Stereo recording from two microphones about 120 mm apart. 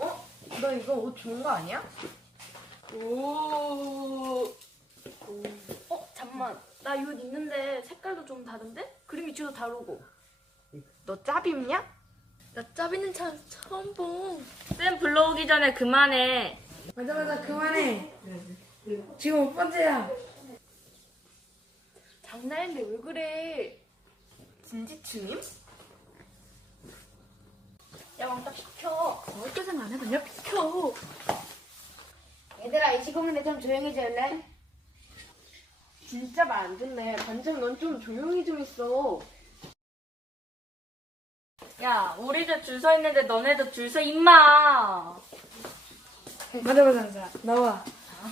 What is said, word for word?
어? 너 이거 옷 좋은 거 아니야? 오. 오. 어? 잠만. 나 이 옷 있는데 색깔도 좀 다른데? 그림 위치도 다르고. 너 짭 입냐? 나 짭 있는 차 처음 봄. 쌤 불러오기 전에 그만해. 맞아 맞아 그만해. 지금 몇 번째야? 장난인데 왜 그래? 진지추님? 야 왕딱 시켜. 어쩔 생각 안 해도 야 시켜. 얘들아 이 시간인데 좀 조용히 지을래? 진짜 말 안 듣네. 반장 넌 좀 조용히 좀 있어. 야 우리도 줄 서 있는데 너네도 줄 서 임마. 맞아 맞아 맞아 나와.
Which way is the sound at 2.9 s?
40° left (ahead or behind).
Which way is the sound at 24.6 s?
20° right (ahead or behind).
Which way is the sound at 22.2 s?
5° left (ahead or behind).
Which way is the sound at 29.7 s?
5° right (ahead or behind).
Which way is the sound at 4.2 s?
Centre (ahead or behind).